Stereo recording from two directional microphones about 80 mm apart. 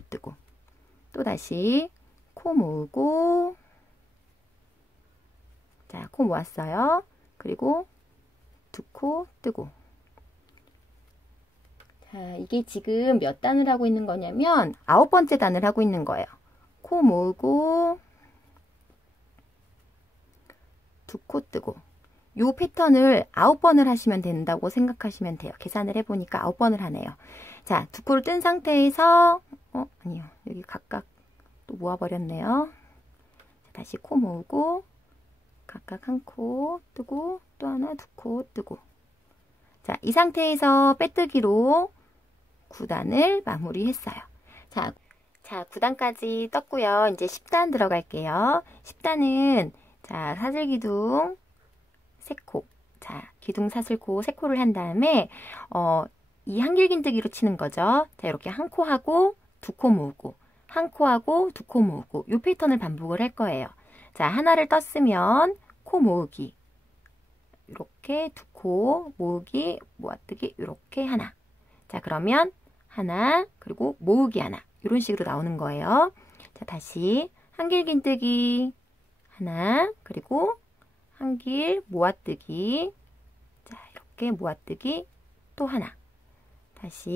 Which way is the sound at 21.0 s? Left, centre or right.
Left.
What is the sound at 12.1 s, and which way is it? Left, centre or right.
Speech, left.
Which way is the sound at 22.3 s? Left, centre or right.
Left.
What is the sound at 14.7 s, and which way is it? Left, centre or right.
Speech, left.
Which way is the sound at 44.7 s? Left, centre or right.
Left.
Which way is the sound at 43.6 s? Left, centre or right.
Left.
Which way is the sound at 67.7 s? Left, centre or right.
Left.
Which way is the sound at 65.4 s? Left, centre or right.
Left.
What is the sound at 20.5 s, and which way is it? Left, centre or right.
Tick-tock, left.